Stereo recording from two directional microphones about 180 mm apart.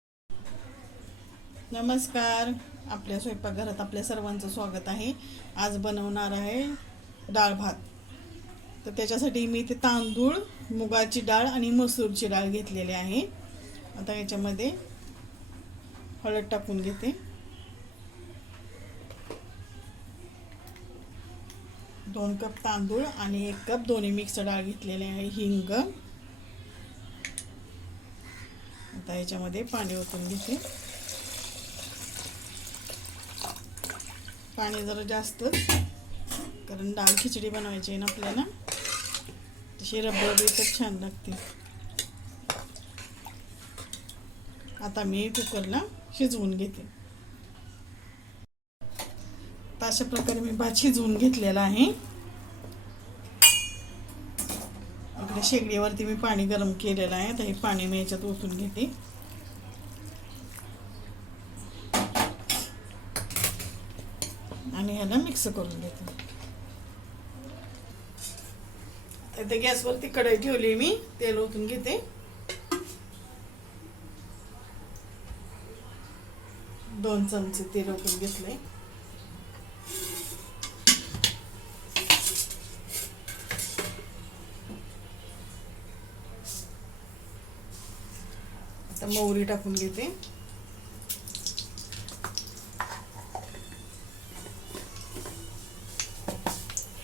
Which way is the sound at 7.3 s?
40° left (ahead or behind).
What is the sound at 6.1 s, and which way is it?
Speech, centre (ahead or behind).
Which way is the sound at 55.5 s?
40° left (ahead or behind).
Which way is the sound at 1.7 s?
35° left (ahead or behind).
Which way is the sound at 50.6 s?
35° left (ahead or behind).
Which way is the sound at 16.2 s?
40° left (ahead or behind).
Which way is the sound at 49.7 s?
40° left (ahead or behind).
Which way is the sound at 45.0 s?
40° left (ahead or behind).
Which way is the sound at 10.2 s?
35° left (ahead or behind).